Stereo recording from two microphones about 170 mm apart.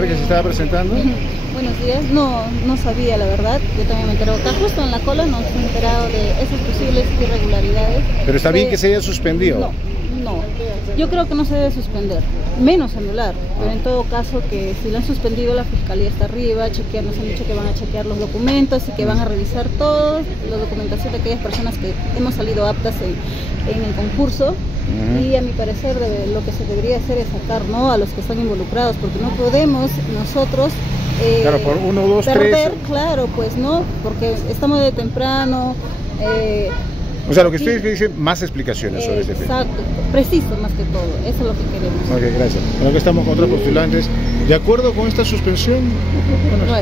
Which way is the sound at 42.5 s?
40° left (ahead or behind).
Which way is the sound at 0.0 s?
25° left (ahead or behind).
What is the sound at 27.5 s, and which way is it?
Speech, 10° left (ahead or behind).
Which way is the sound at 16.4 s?
5° left (ahead or behind).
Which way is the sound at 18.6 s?
Centre (ahead or behind).